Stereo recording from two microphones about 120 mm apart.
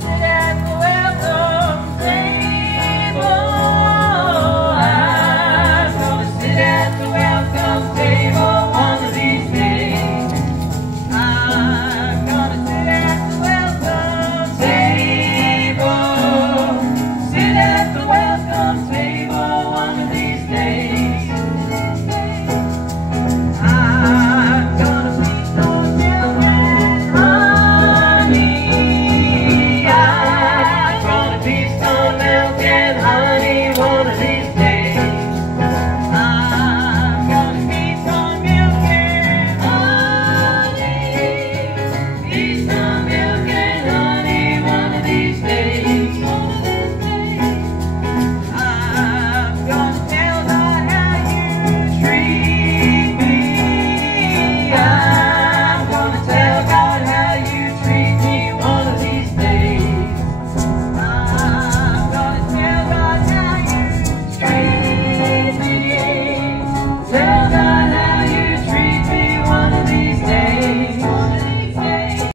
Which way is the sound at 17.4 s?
25° left (ahead or behind).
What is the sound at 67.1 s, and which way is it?
Music, 30° left (ahead or behind).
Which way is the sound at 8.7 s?
20° left (ahead or behind).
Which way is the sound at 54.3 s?
25° left (ahead or behind).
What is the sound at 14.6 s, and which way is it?
Music, 20° left (ahead or behind).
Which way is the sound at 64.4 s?
25° left (ahead or behind).